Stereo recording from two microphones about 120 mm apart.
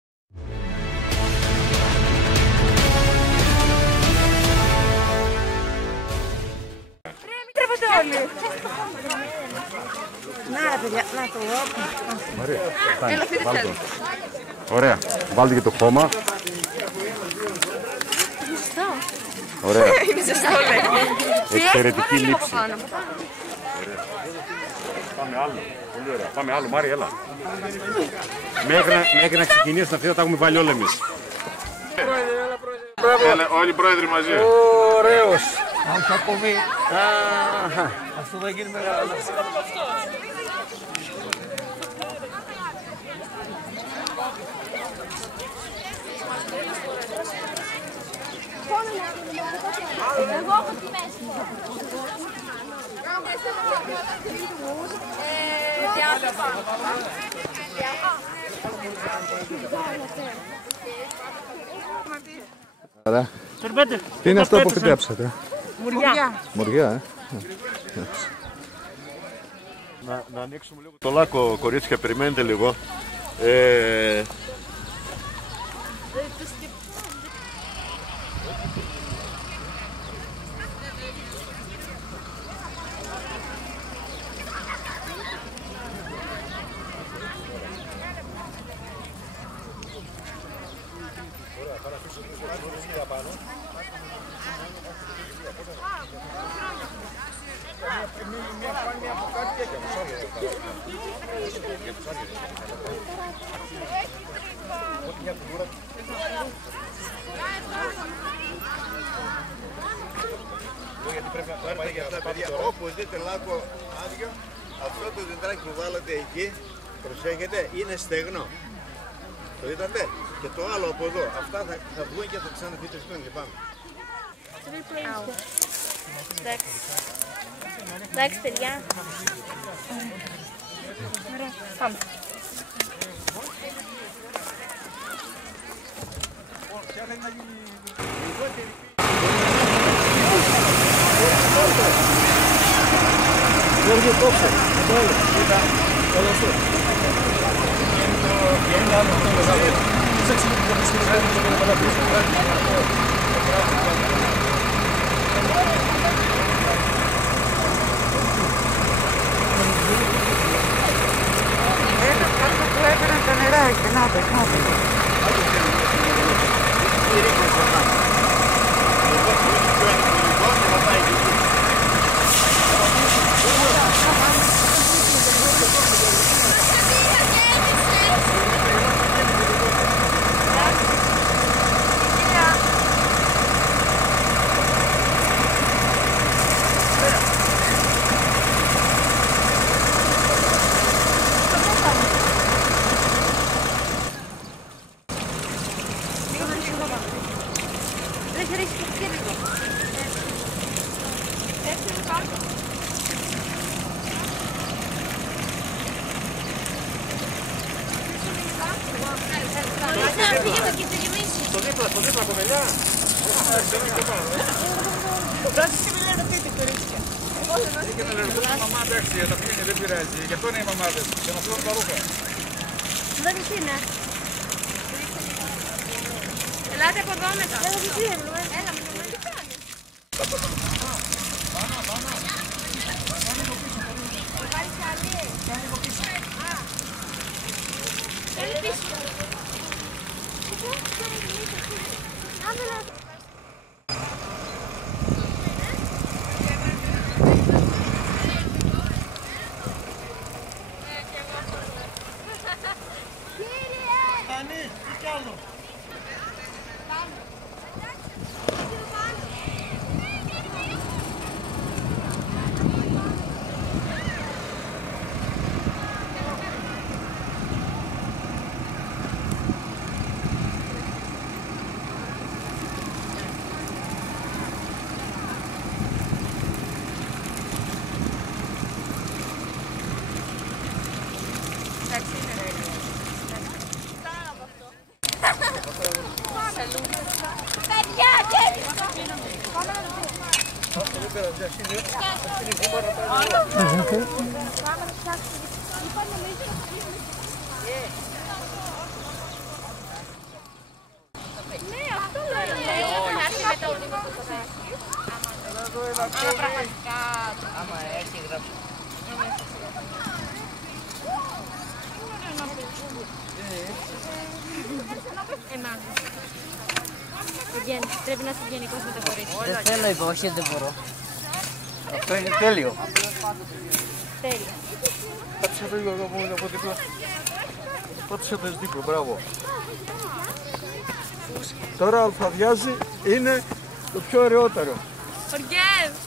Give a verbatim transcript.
Να το Ωραία. Ωραία. Βάλτε και το χώμα. Ωραία. Είναι ζεστό, λέει. Εξαιρετική λήψη. Πάμε άλλο. Πολύ ωραία. Πάμε άλλο, Μάρη, έλα. Μέχρι να ξεκινήσουν αυτοί θα τα έχουμε βάλει όλα εμείς. Όλοι οι πρόεδροι μαζί. Ωραίος. Αν θα κομεί. Αυτό θα γίνει μεγάλο. Εγώ έχω τη μέση. Τι είναι αυτό που φυτέψατε? Μουριά. Μουριά, ε. Να, να ανοίξουμε λίγο το λάκκο, κορίτσια, περιμένετε λίγο. Ε... Γιατί πρέπει να πάει για αυτά, παιδιά. Όπως δείτε λάκκο άδειο, αυτό το δεντράκι που βάλατε εκεί, προσέχετε, είναι στεγνό. Το είδατε? Και το άλλο από εδώ, αυτά θα, θα βγουν και θα ξαναφυτευτούν. Λυπάμαι. Εντάξει. Εντάξει, παιδιά. Ωραία, πάμε. Γιώργο, κόψε. Το όλο. Κοίτα. Όλο αυτό. Είναι άλλο αυτό μεγάλο. Δεν ξέρω τι θα πεις και θα πεις και θα πεις και θα Έφεραν τα νεράκι, να το, να το. Così fa come là? Δεν σημαίνει να πείτε κορίτσια. Και να λερωθούν οι μαμάδες έξι, τα πήγαινε δεν πειράζει. Γι' αυτό είναι οι μαμάδες, για να φύγουν τα ρούχα. Δεν είναι. Ελάτε από εδώ μετά. Έλα, μην το κάνεις. Πάνω, πάνω. Πάρεις καλή. Θέλει πίσω. Ανή, τι κι άλλο. Αλλά πραγματικά άμα έχει γράψει. Εμάς. Πρέπει να είσαι γενικός με τα κορίτσια. Δεν θέλω είπα, όχι δεν μπορώ. Αυτό είναι τέλειο. Τέλειο. Πάτησε το Γιώργο μου είναι από δίπλα. Πάτησε το δίπλα, μπράβο. Τώρα αλφαδιάζει είναι το πιο ωραιότερο. Οργές!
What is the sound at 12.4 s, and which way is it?
Speech, 25° right (ahead or behind).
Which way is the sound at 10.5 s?
Centre (ahead or behind).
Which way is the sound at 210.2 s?
Centre (ahead or behind).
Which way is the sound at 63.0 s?
Centre (ahead or behind).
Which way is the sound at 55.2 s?
20° left (ahead or behind).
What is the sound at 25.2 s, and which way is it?
Speech, 15° right (ahead or behind).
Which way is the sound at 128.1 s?
15° left (ahead or behind).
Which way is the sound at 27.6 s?
5° right (ahead or behind).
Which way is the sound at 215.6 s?
10° right (ahead or behind).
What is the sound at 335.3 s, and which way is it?
Speech, 10° right (ahead or behind).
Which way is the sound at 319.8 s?
25° left (ahead or behind).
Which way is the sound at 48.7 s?
20° right (ahead or behind).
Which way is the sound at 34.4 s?
15° right (ahead or behind).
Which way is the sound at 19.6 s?
Centre (ahead or behind).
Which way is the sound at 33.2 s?
10° left (ahead or behind).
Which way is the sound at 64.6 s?
20° right (ahead or behind).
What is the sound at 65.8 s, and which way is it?
Speech, 15° left (ahead or behind).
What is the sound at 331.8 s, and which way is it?
Speech, 25° left (ahead or behind).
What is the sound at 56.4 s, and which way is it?
Speech, 15° left (ahead or behind).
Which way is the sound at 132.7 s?
25° right (ahead or behind).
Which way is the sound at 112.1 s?
5° right (ahead or behind).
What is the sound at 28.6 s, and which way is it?
Speech, 20° right (ahead or behind).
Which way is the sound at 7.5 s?
15° left (ahead or behind).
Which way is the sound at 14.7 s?
20° right (ahead or behind).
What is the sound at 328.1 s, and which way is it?
Speech, 10° left (ahead or behind).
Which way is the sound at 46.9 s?
30° left (ahead or behind).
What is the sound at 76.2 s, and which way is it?
Vehicle, centre (ahead or behind).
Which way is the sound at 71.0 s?
15° left (ahead or behind).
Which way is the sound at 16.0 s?
Centre (ahead or behind).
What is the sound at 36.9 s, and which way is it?
Speech, 15° right (ahead or behind).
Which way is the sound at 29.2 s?
30° right (ahead or behind).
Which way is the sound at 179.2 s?
20° left (ahead or behind).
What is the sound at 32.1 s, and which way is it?
Speech, 10° right (ahead or behind).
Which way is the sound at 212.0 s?
15° left (ahead or behind).